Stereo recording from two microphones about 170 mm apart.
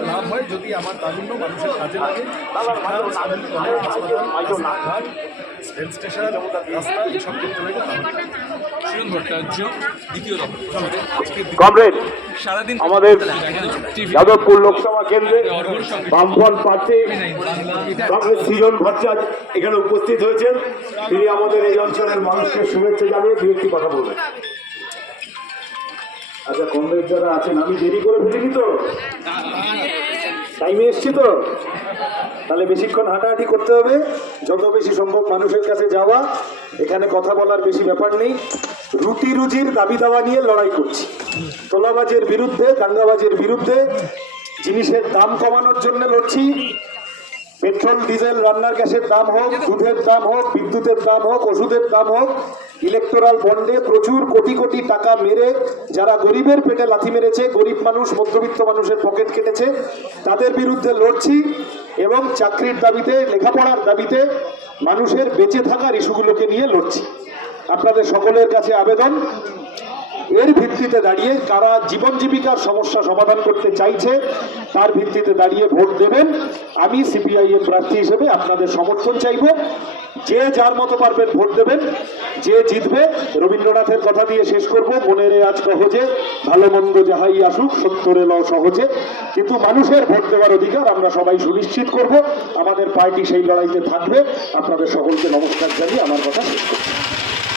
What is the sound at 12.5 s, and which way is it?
A man's voice, 15° right (ahead or behind).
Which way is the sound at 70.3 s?
55° right (ahead or behind).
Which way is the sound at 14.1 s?
15° left (ahead or behind).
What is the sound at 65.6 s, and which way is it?
A man's voice, 40° right (ahead or behind).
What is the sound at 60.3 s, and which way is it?
A man's voice, 60° right (ahead or behind).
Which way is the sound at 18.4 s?
25° left (ahead or behind).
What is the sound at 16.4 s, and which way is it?
A man's voice, 45° left (ahead or behind).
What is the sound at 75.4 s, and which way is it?
A man's voice, 55° right (ahead or behind).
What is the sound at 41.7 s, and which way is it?
A man's voice, 50° right (ahead or behind).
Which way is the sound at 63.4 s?
60° right (ahead or behind).